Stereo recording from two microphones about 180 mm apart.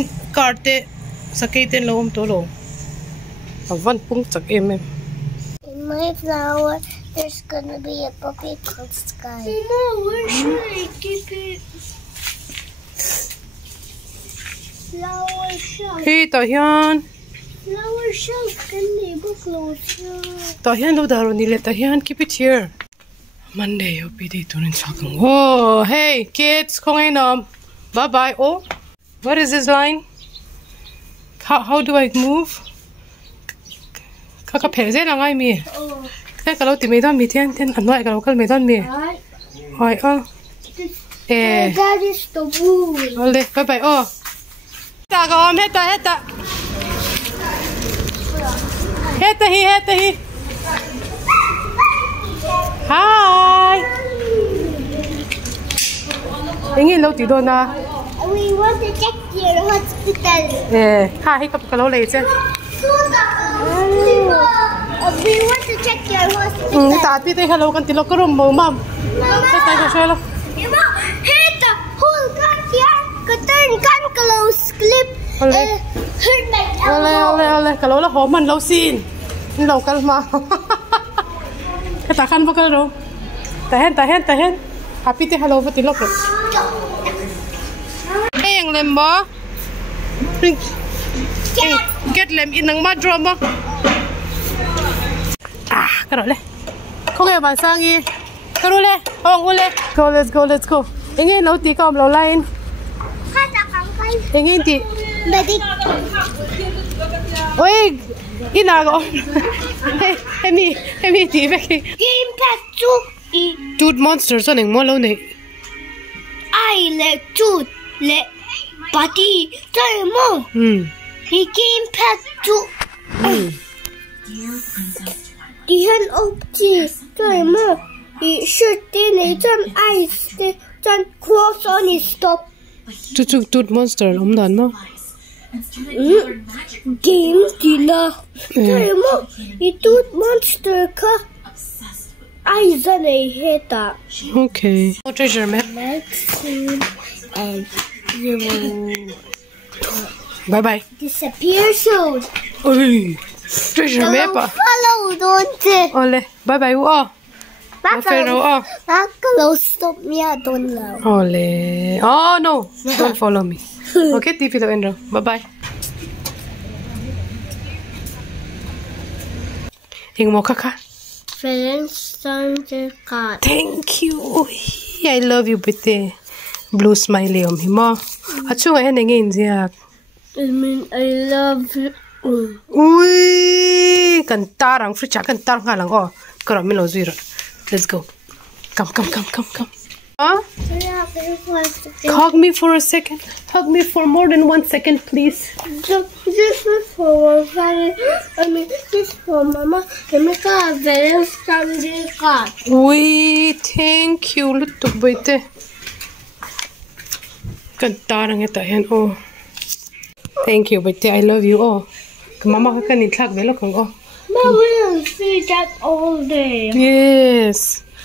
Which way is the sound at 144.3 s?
50° right (ahead or behind).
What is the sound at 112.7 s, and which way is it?
Child singing, 15° left (ahead or behind).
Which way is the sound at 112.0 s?
20° right (ahead or behind).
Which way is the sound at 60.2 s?
5° right (ahead or behind).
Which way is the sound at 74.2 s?
15° right (ahead or behind).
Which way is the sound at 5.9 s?
5° left (ahead or behind).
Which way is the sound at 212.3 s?
45° left (ahead or behind).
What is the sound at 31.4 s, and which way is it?
Speech, 5° left (ahead or behind).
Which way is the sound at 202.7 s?
25° left (ahead or behind).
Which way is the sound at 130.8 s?
10° left (ahead or behind).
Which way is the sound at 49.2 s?
5° right (ahead or behind).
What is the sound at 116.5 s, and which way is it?
A child's voice, centre (ahead or behind).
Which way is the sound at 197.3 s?
35° right (ahead or behind).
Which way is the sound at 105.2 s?
10° right (ahead or behind).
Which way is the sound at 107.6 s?
10° right (ahead or behind).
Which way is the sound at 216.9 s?
20° left (ahead or behind).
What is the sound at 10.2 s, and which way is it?
Speech, 55° left (ahead or behind).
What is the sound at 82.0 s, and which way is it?
Speech, 20° left (ahead or behind).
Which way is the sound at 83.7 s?
10° left (ahead or behind).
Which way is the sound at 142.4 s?
10° left (ahead or behind).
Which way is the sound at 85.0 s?
15° right (ahead or behind).